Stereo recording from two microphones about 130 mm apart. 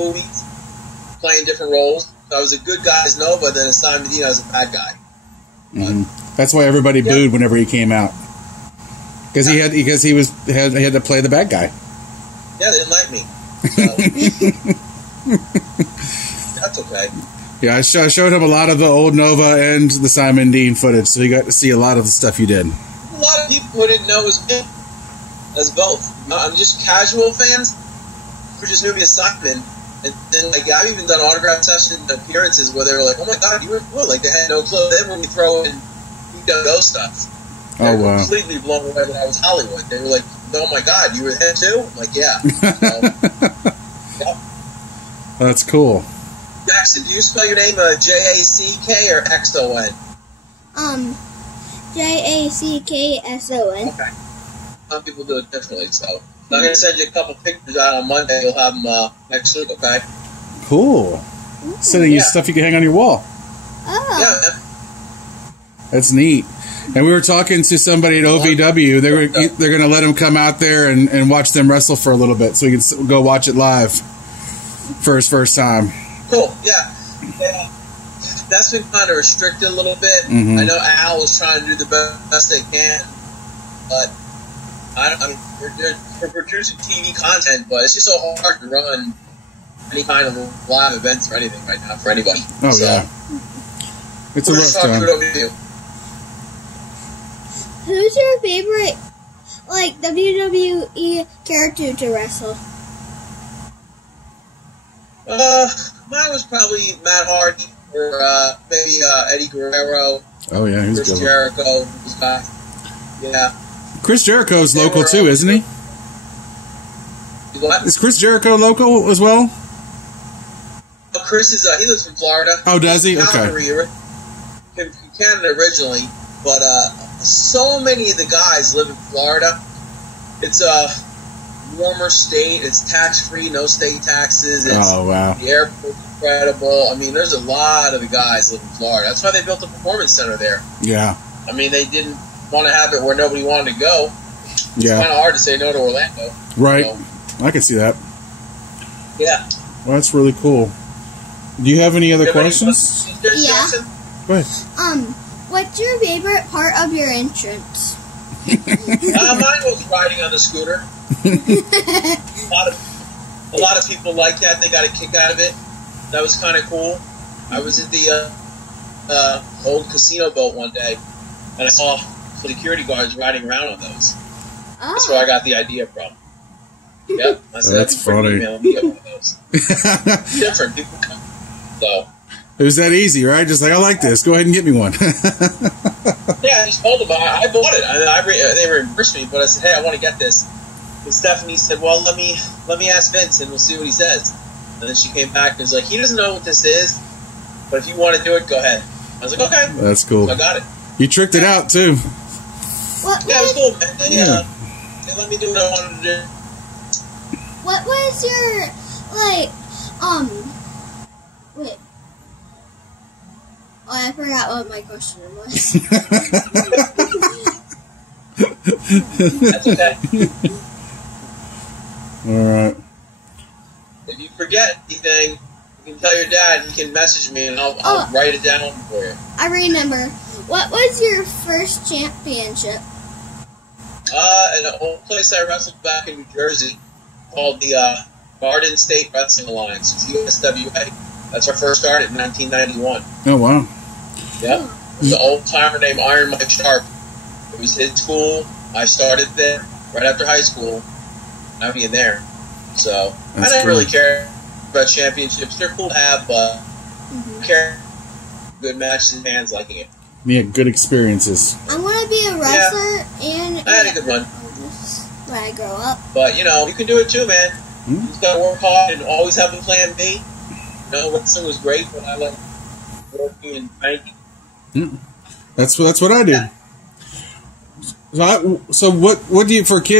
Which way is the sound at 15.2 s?
90° left.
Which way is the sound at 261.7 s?
35° left (ahead or behind).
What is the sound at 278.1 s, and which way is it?
Speech, 65° left (ahead or behind).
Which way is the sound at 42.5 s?
90° left.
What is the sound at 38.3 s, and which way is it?
Speech, 20° left (ahead or behind).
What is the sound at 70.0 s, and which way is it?
A man's voice, 90° left.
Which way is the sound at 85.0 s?
20° left (ahead or behind).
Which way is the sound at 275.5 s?
65° left (ahead or behind).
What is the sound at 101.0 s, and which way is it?
A man's voice, 25° left (ahead or behind).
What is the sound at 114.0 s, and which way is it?
Speech, 90° left.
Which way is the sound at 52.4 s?
45° right (ahead or behind).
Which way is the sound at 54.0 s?
30° left (ahead or behind).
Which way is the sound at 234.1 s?
10° left (ahead or behind).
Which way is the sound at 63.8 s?
30° left (ahead or behind).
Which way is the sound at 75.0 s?
90° left.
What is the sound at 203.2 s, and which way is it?
Speech, 10° left (ahead or behind).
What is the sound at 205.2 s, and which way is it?
Speech, 15° left (ahead or behind).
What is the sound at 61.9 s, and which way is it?
Speech, 90° left.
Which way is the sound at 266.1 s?
10° left (ahead or behind).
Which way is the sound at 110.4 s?
85° left.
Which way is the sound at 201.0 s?
85° left.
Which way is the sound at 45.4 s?
90° left.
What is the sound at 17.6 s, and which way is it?
A man's voice, 90° left.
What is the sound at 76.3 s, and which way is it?
Speech, 20° left (ahead or behind).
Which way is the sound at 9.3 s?
90° left.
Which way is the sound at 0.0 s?
20° left (ahead or behind).